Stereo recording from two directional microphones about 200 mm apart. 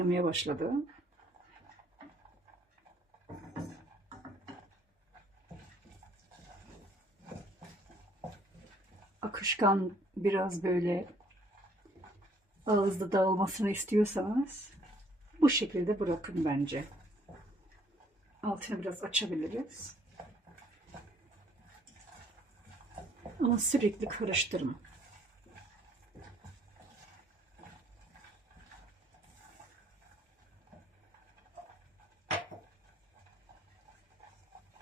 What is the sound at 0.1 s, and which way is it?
Speech, 60° right (ahead or behind).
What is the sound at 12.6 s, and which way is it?
Speech, 15° right (ahead or behind).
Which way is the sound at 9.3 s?
20° right (ahead or behind).